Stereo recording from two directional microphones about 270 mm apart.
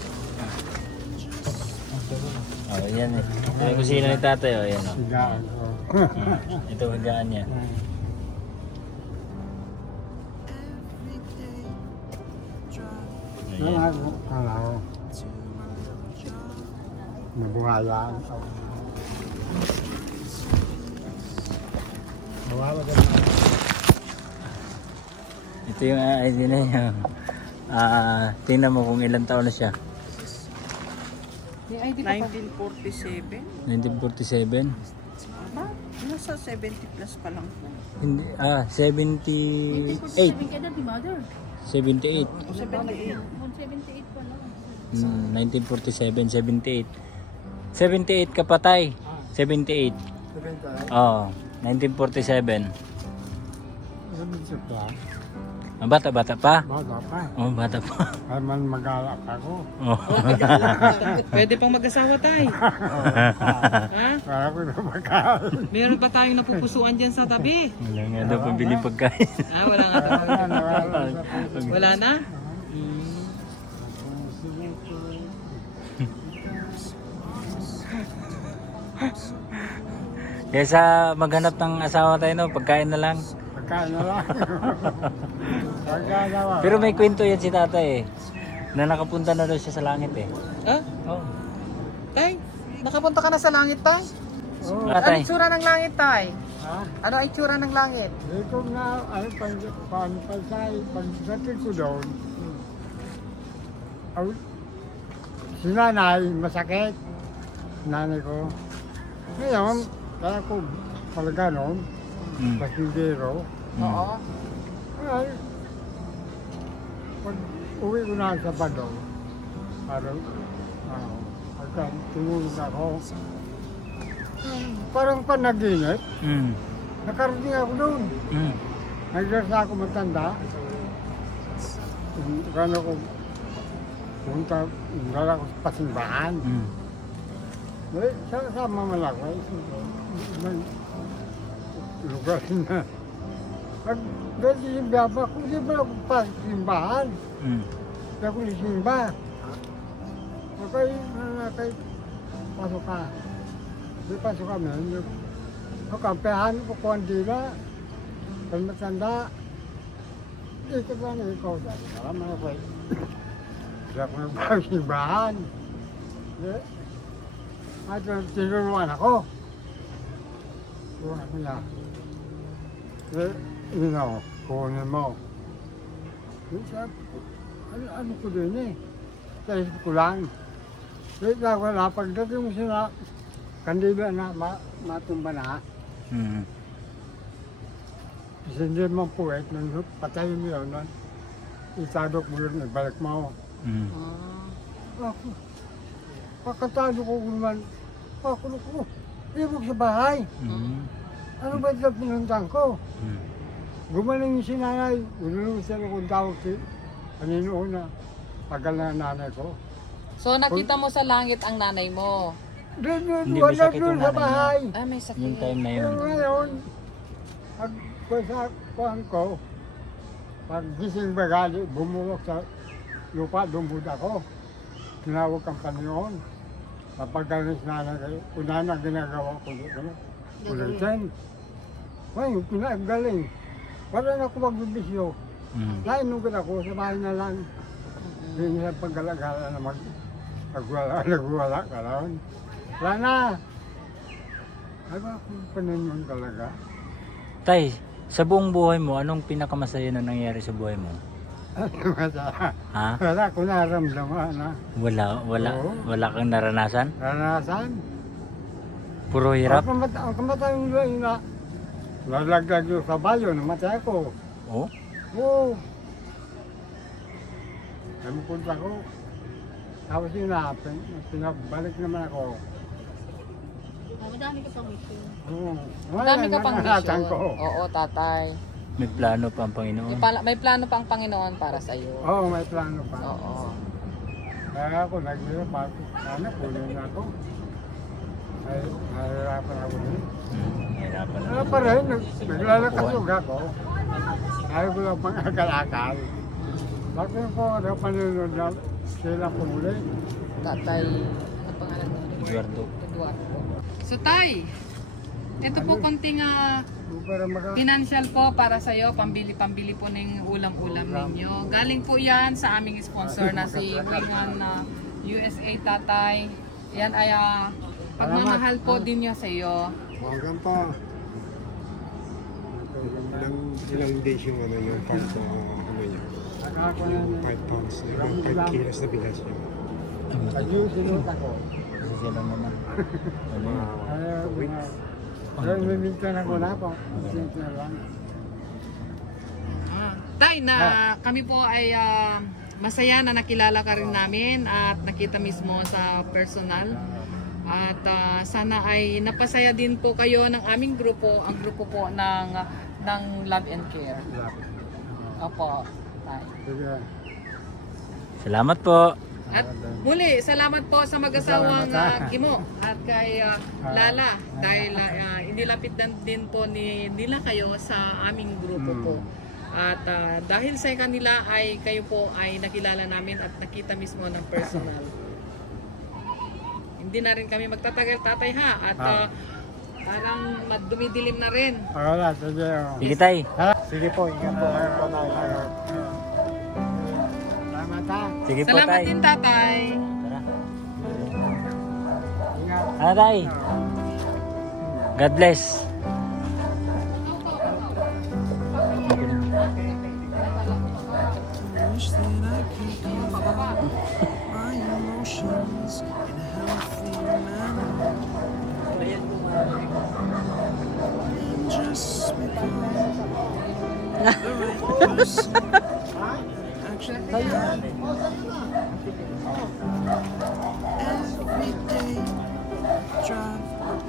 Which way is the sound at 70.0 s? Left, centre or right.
Centre.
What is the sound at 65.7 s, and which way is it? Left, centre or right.
Speech, left.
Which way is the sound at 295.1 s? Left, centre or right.
Centre.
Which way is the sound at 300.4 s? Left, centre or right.
Centre.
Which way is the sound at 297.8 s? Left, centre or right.
Centre.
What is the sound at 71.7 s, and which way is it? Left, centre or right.
Speech, left.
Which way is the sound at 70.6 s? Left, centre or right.
Centre.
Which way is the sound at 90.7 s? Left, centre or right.
Left.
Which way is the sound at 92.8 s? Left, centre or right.
Centre.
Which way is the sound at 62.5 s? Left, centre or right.
Centre.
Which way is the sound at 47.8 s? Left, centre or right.
Centre.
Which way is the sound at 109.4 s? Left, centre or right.
Centre.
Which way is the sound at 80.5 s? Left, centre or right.
Centre.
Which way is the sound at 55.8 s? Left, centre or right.
Centre.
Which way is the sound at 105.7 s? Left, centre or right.
Centre.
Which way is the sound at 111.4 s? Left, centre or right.
Centre.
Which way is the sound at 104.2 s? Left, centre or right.
Centre.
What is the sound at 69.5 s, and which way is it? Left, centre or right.
Speech, left.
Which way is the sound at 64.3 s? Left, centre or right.
Centre.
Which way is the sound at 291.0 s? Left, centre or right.
Centre.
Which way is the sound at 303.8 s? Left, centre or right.
Left.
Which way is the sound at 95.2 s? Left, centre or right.
Centre.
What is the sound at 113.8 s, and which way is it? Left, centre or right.
A woman's voice, centre.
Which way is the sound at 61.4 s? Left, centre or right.
Left.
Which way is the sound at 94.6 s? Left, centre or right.
Centre.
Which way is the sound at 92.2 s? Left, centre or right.
Left.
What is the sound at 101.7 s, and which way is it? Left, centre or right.
Speech, centre.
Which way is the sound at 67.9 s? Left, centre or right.
Centre.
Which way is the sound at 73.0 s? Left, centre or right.
Centre.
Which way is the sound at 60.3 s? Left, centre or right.
Centre.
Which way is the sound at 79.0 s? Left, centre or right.
Centre.